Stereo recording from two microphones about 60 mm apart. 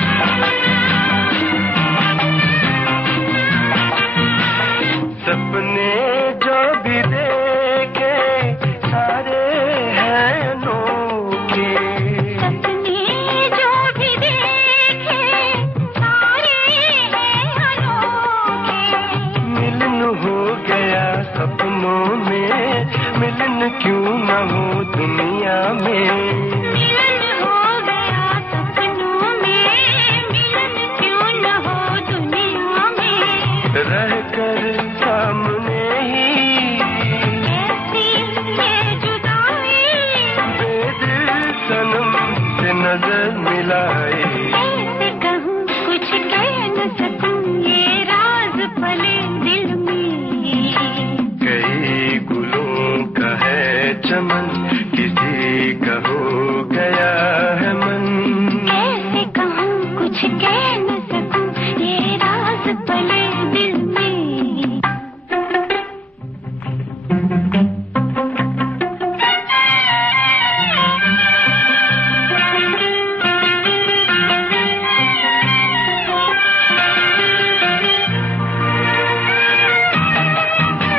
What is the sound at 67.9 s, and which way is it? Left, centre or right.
Music, centre.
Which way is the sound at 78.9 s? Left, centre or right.
Centre.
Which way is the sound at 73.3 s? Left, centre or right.
Left.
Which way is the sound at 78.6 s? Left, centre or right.
Centre.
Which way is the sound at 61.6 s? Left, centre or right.
Left.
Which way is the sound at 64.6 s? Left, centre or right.
Centre.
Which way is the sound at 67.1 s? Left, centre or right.
Left.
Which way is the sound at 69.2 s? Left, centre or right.
Left.